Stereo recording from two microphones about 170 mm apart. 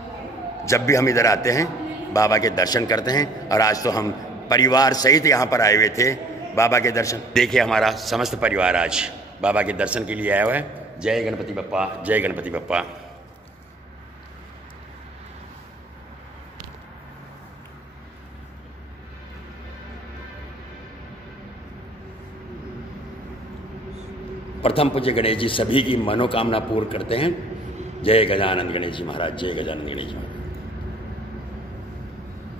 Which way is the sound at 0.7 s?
15° left (ahead or behind).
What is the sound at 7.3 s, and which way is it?
A man's voice, 5° left (ahead or behind).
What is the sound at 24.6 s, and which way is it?
A man's voice, 35° left (ahead or behind).